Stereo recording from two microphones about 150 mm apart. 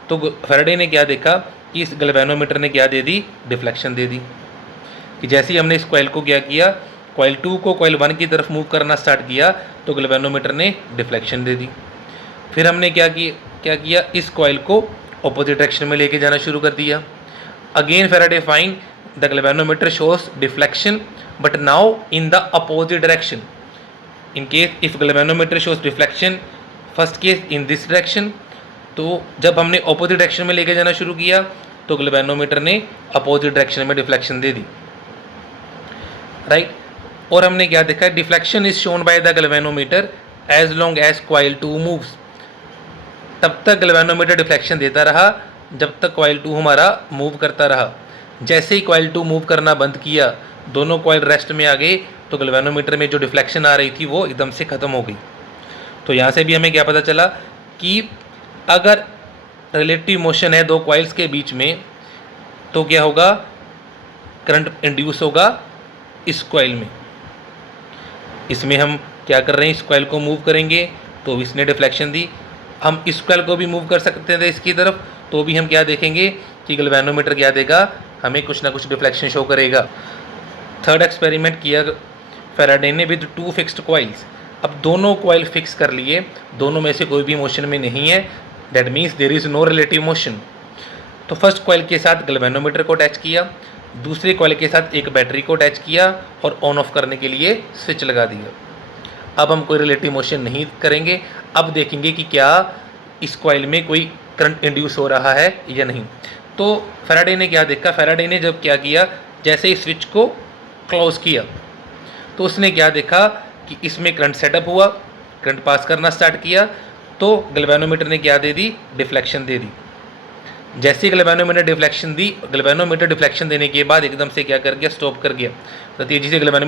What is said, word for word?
तो फैराडे ने क्या देखा कि इस गैल्वेनोमीटर ने क्या दे दी, डिफ्लेक्शन दे दी। कि जैसे ही हमने इस कॉइल को क्या किया, कॉइल टू को कॉइल वन की तरफ मूव करना स्टार्ट किया तो गैल्वेनोमीटर ने डिफ्लेक्शन दे दी। फिर हमने क्या किया क्या किया इस कॉइल को ऑपोजिट डायरेक्शन में लेके जाना शुरू कर दिया। Again Faraday find the galvanometer shows deflection but now in the opposite direction. In case if galvanometer shows deflection first case in this direction, तो जब हमने ऑपोजिट डायरेक्शन में लेके जाना शुरू किया तो गैल्वेनोमीटर ने अपोजिट डायरेक्शन में डिफ्लेक्शन दे दी, राइट right? और हमने क्या देखा, deflection is shown by the galvanometer as long as coil to moves. तब तक गैल्वेनोमीटर डिफ्लेक्शन देता रहा जब तक कॉइल टू हमारा मूव करता रहा। जैसे ही कॉइल टू मूव करना बंद किया, दोनों कॉइल रेस्ट में आ गए, तो गैल्वेनोमीटर में जो डिफ्लेक्शन आ रही थी वो एकदम से ख़त्म हो गई। तो यहाँ से भी हमें क्या पता चला कि अगर रिलेटिव मोशन है दो कॉइल्स के बीच में तो क्या होगा, करंट इंड्यूस होगा इस कॉइल में। इसमें हम क्या कर रहे हैं, इस कॉइल को मूव करेंगे तो इसने डिफ्लेक्शन दी। हम इस कॉइल को भी मूव कर सकते थे इसकी तरफ, तो भी हम क्या देखेंगे कि गैल्वेनोमीटर क्या देगा, हमें कुछ ना कुछ डिफ्लेक्शन शो करेगा। थर्ड एक्सपेरिमेंट किया फैराडे ने विद टू फिक्स्ड कॉइल्स। अब दोनों कॉइल फिक्स कर लिए, दोनों में से कोई भी मोशन में नहीं है, that means there is no relative motion. तो फर्स्ट कॉइल के साथ गैल्वेनोमीटर को अटैच किया, दूसरे कॉइल के साथ एक बैटरी को अटैच किया और ऑन ऑफ करने के लिए स्विच लगा दिया। अब हम कोई रिलेटिव मोशन नहीं करेंगे, अब देखेंगे कि क्या इस कॉइल में कोई करंट इंड्यूस हो रहा है या नहीं। तो फैराडे ने क्या देखा, फैराडे ने जब क्या किया, जैसे ही स्विच को क्लोज किया तो उसने क्या देखा कि इसमें करंट सेटअप हुआ, करंट पास करना स्टार्ट किया, तो गैल्वेनोमीटर ने क्या दे दी, डिफ्लेक्शन दे दी। जैसे गैल्वेनोमीटर डिफ्लेक्शन दी, गैल्वेनोमीटर डिफ्लेक्शन देने के बाद एकदम से क्या कर गया, स्टॉप कर गया। तो तेजी से गैल्वेनोमीटर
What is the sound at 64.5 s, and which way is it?
A man's voice, 40° left (ahead or behind).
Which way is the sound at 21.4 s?
35° left (ahead or behind).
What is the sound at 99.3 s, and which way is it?
Speech, 30° left (ahead or behind).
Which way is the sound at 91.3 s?
40° left (ahead or behind).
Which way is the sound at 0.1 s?
45° left (ahead or behind).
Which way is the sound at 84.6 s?
40° left (ahead or behind).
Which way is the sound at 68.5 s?
40° left (ahead or behind).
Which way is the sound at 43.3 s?
35° left (ahead or behind).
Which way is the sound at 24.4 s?
40° left (ahead or behind).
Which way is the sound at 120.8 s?
35° left (ahead or behind).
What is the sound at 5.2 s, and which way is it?
Speech, 35° left (ahead or behind).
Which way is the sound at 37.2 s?
35° left (ahead or behind).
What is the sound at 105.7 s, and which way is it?
A man's voice, 35° left (ahead or behind).